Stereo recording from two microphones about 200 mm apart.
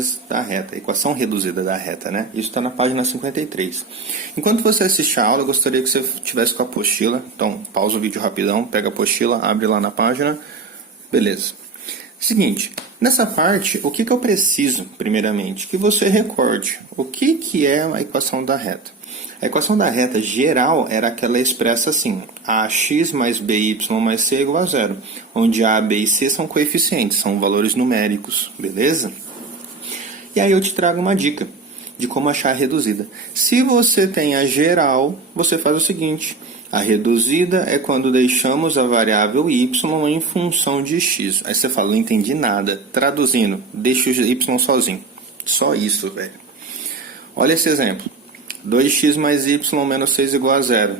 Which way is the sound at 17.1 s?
40° right (ahead or behind).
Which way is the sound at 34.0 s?
45° right (ahead or behind).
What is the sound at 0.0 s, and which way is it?
Speech, 40° right (ahead or behind).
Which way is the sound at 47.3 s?
45° right (ahead or behind).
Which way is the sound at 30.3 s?
35° right (ahead or behind).